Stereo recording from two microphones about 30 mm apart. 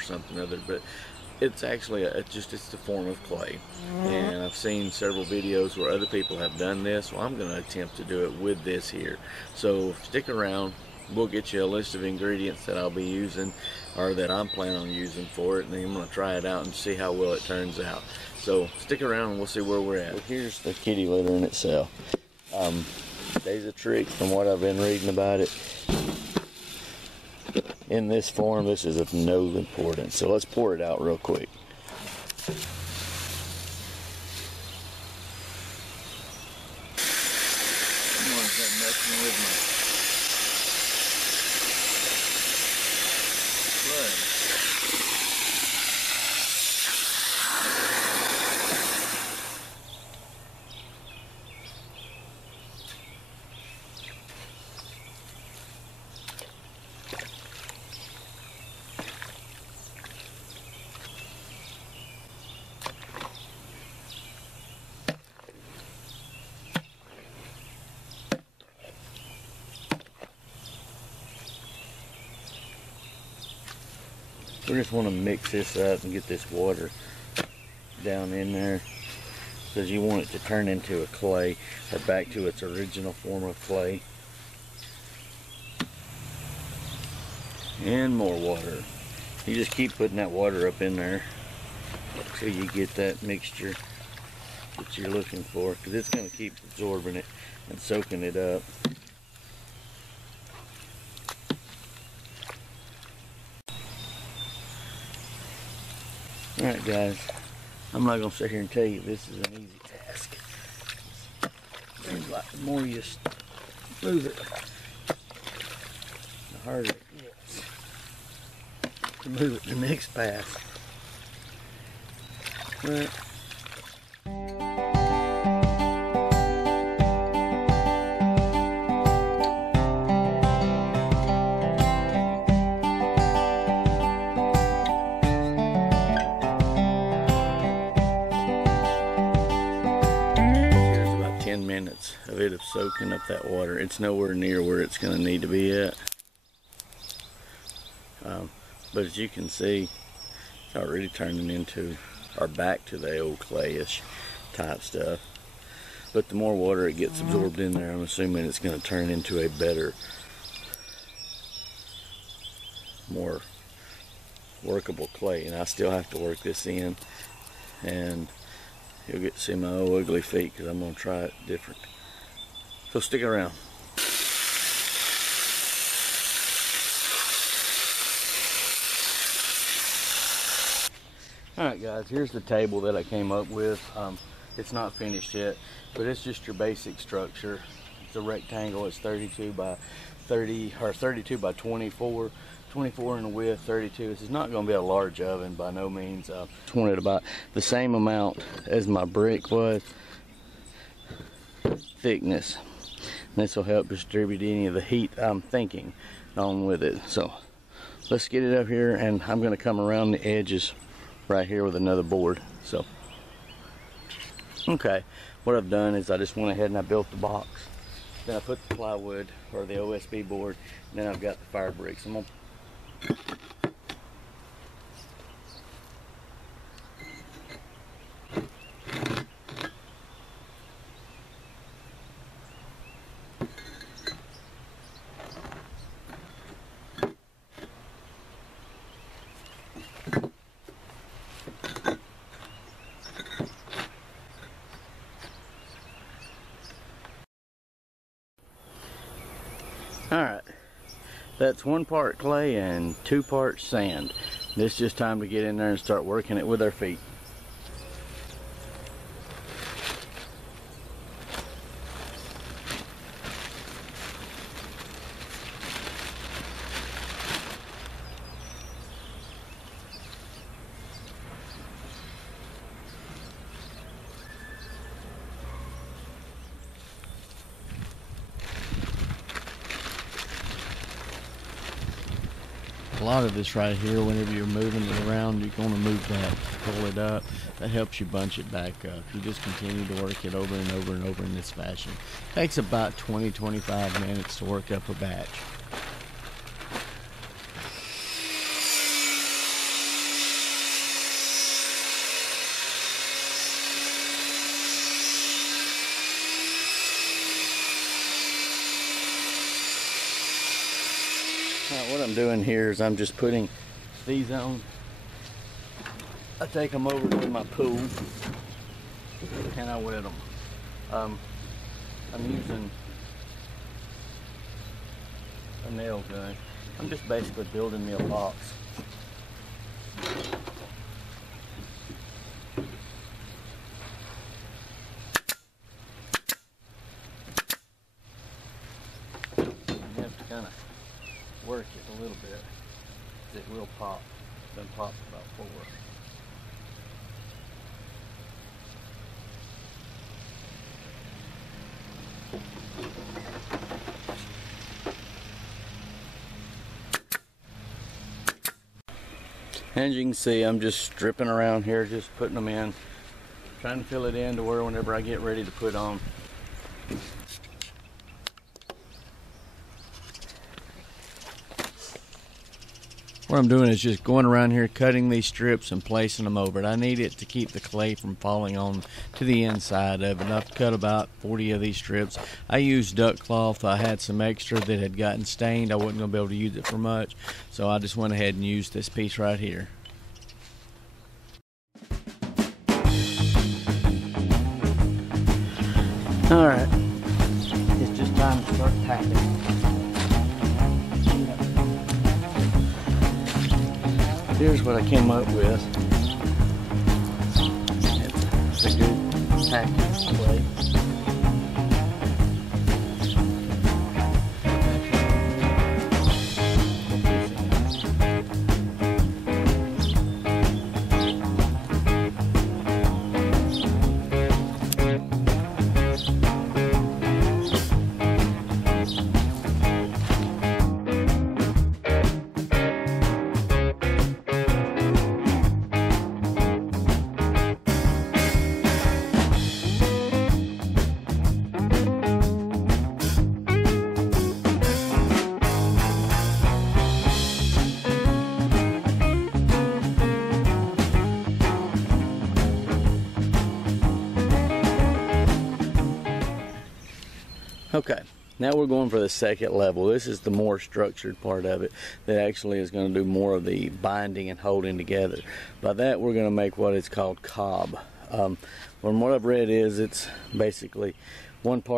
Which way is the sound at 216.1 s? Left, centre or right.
Right.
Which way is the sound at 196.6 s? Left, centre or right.
Right.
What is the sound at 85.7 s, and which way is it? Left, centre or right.
Vehicle, centre.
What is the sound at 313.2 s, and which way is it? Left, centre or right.
Speech, right.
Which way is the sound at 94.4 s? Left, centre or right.
Centre.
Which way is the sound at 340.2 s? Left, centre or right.
Left.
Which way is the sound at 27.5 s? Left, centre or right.
Right.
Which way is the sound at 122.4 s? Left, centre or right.
Centre.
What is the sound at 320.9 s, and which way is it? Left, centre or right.
Speech, centre.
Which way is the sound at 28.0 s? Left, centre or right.
Centre.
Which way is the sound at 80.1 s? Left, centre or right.
Centre.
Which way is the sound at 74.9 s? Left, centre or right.
Centre.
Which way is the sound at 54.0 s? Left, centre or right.
Centre.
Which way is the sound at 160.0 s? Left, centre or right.
Centre.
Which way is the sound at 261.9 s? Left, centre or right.
Centre.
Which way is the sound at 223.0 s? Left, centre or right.
Centre.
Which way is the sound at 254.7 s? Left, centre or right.
Right.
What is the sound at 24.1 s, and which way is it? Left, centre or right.
Speech, centre.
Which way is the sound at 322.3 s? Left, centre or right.
Centre.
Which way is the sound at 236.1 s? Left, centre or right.
Centre.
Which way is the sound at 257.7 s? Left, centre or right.
Centre.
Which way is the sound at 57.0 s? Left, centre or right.
Centre.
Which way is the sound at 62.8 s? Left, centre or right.
Centre.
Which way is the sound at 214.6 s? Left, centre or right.
Centre.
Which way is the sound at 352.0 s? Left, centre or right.
Right.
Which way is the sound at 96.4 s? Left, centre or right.
Centre.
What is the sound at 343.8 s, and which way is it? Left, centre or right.
Speech, left.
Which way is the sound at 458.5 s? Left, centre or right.
Centre.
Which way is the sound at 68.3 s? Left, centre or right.
Centre.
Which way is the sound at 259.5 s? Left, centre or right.
Centre.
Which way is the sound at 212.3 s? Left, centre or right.
Right.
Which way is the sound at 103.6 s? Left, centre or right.
Centre.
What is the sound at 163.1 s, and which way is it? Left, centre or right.
Speech, right.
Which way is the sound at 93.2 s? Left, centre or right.
Centre.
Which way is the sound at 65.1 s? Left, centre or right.
Centre.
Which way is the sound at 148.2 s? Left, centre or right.
Centre.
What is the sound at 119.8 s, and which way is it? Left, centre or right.
Speech, centre.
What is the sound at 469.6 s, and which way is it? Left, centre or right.
Speech, centre.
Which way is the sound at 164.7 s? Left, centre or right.
Centre.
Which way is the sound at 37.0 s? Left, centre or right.
Centre.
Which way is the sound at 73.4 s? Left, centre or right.
Centre.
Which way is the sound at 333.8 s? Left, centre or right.
Left.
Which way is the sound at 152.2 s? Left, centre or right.
Centre.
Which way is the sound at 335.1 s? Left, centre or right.
Centre.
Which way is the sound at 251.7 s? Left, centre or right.
Right.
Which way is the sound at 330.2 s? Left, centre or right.
Centre.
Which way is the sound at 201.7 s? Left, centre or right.
Right.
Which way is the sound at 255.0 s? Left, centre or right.
Centre.